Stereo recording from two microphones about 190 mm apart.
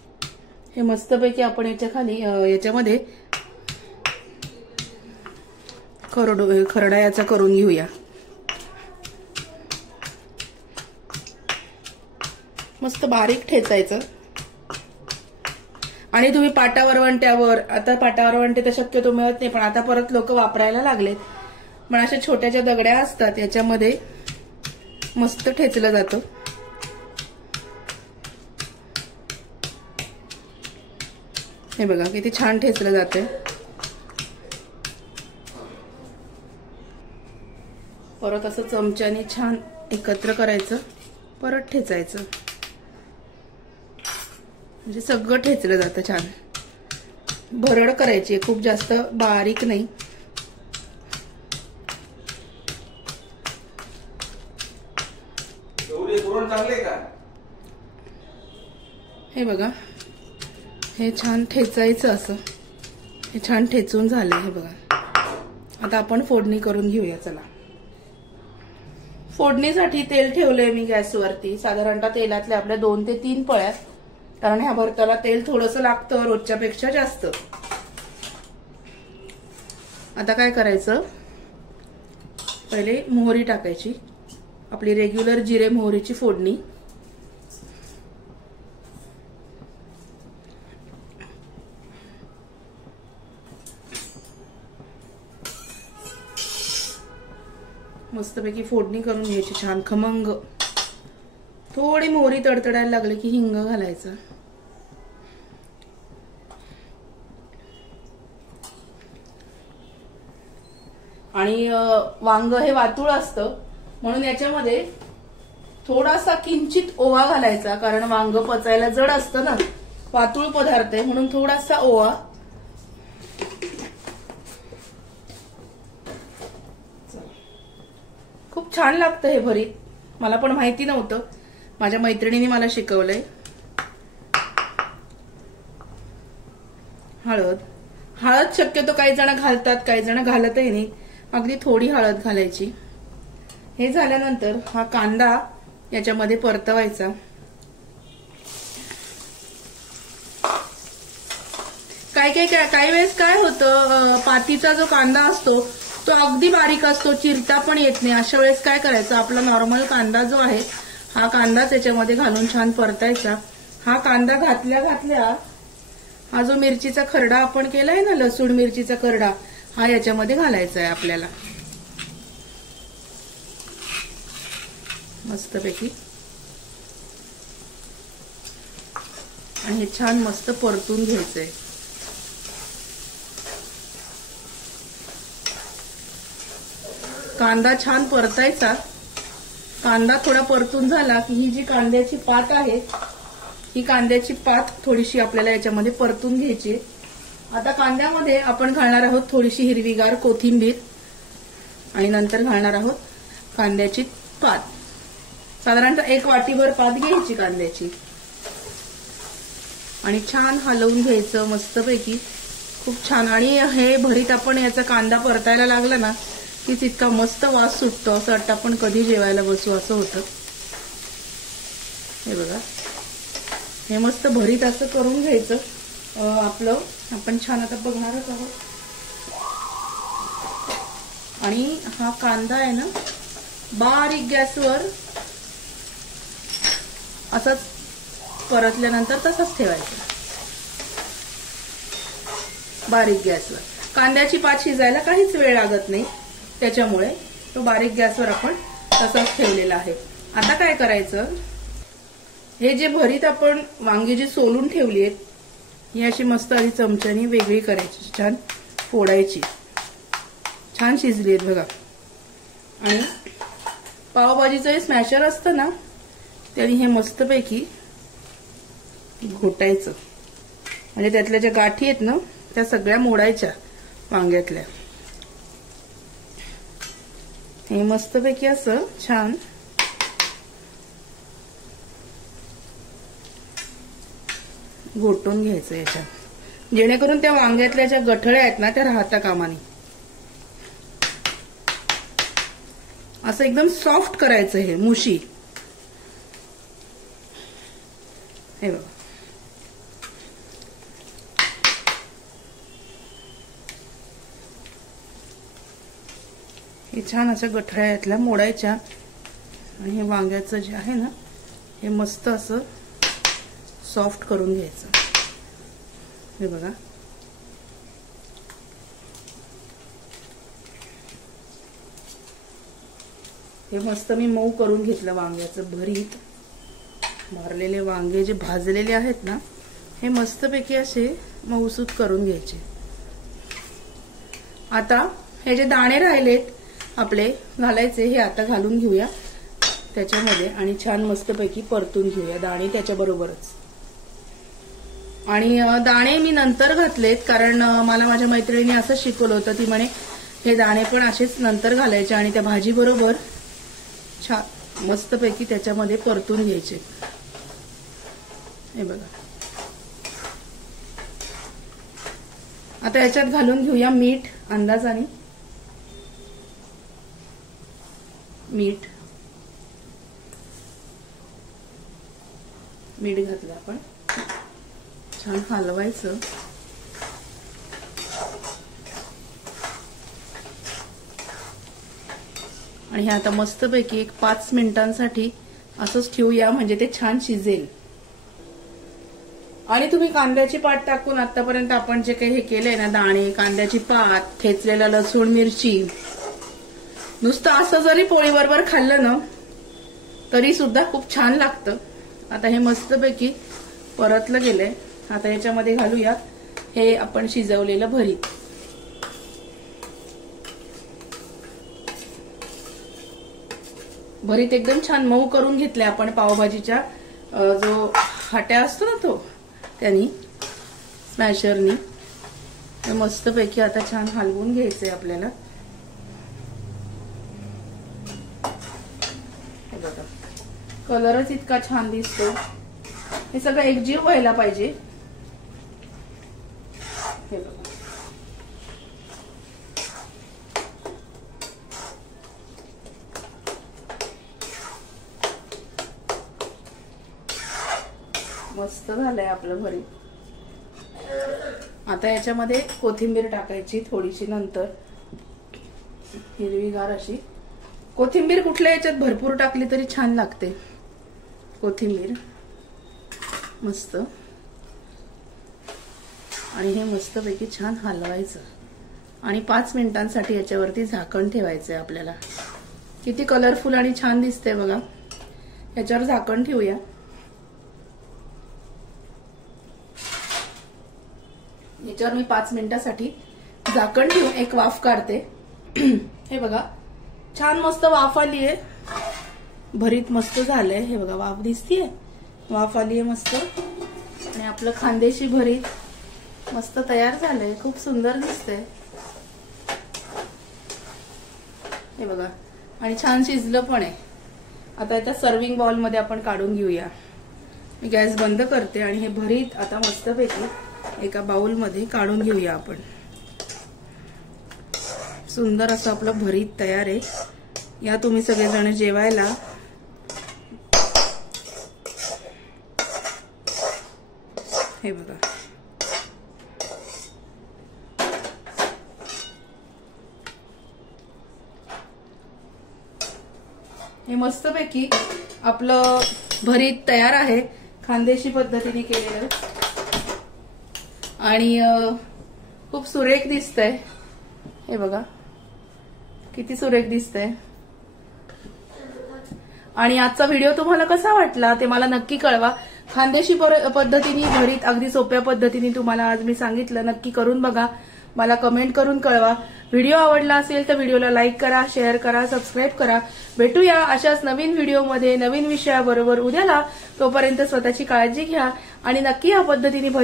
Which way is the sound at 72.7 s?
5° left (ahead or behind).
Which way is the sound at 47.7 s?
50° right (ahead or behind).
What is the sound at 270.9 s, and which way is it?
Speech, 50° right (ahead or behind).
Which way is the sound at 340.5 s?
35° right (ahead or behind).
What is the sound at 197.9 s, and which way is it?
A woman's voice, 60° right (ahead or behind).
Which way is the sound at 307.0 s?
55° right (ahead or behind).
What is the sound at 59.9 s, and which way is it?
Music, centre (ahead or behind).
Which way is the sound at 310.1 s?
65° right (ahead or behind).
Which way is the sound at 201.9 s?
65° right (ahead or behind).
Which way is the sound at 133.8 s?
5° right (ahead or behind).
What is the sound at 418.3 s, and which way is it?
A woman's voice, 65° right (ahead or behind).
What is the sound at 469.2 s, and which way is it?
Speech, 65° right (ahead or behind).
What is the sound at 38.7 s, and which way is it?
A woman's voice, 65° right (ahead or behind).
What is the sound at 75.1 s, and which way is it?
Speech, 35° right (ahead or behind).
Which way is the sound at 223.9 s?
65° right (ahead or behind).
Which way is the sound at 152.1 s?
65° right (ahead or behind).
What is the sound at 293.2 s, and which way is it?
Speech, 60° right (ahead or behind).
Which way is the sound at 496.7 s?
70° left (ahead or behind).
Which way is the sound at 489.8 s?
40° left (ahead or behind).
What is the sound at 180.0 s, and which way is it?
Speech, 65° right (ahead or behind).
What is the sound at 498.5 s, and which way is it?
A woman's voice, 75° left (ahead or behind).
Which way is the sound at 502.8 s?
70° left (ahead or behind).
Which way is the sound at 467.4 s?
65° right (ahead or behind).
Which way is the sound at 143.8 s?
65° right (ahead or behind).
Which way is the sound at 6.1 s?
65° right (ahead or behind).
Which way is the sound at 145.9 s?
55° right (ahead or behind).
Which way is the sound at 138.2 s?
55° right (ahead or behind).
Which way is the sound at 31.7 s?
65° right (ahead or behind).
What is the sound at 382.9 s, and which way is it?
Speech, 70° right (ahead or behind).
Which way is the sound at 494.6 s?
65° left (ahead or behind).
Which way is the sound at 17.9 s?
45° right (ahead or behind).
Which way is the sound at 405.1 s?
70° right (ahead or behind).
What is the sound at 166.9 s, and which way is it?
Speech, 60° right (ahead or behind).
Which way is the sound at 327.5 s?
65° right (ahead or behind).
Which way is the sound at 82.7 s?
65° right (ahead or behind).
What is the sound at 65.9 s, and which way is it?
A woman's voice, 55° right (ahead or behind).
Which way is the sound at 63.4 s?
60° right (ahead or behind).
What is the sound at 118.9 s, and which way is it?
Speech, 15° left (ahead or behind).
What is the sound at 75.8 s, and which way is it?
A woman's voice, 50° right (ahead or behind).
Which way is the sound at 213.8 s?
70° right (ahead or behind).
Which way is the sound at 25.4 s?
60° right (ahead or behind).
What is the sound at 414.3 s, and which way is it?
A woman's voice, 60° right (ahead or behind).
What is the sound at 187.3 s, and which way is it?
Speech, 65° right (ahead or behind).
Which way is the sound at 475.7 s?
55° right (ahead or behind).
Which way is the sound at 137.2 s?
65° right (ahead or behind).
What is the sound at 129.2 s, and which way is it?
A woman's voice, 25° right (ahead or behind).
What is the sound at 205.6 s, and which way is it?
A woman's voice, 55° right (ahead or behind).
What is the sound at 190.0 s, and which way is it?
Speech, 65° right (ahead or behind).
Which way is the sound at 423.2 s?
65° right (ahead or behind).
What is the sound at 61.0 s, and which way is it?
A woman's voice, 60° right (ahead or behind).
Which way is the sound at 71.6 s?
25° right (ahead or behind).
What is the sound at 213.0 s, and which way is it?
A woman's voice, 65° right (ahead or behind).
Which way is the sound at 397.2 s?
65° right (ahead or behind).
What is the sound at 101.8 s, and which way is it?
A woman's voice, 65° right (ahead or behind).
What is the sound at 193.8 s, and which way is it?
Speech, 50° right (ahead or behind).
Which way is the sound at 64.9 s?
Centre (ahead or behind).